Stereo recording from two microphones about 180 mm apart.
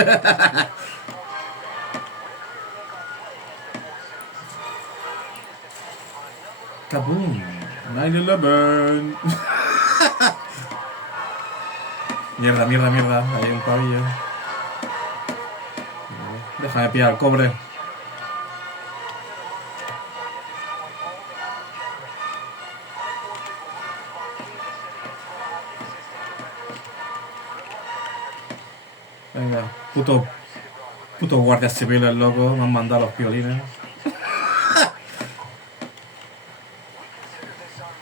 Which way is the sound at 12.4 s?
65° left (ahead or behind).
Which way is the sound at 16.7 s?
65° left (ahead or behind).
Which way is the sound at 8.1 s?
65° left (ahead or behind).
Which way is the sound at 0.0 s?
65° left (ahead or behind).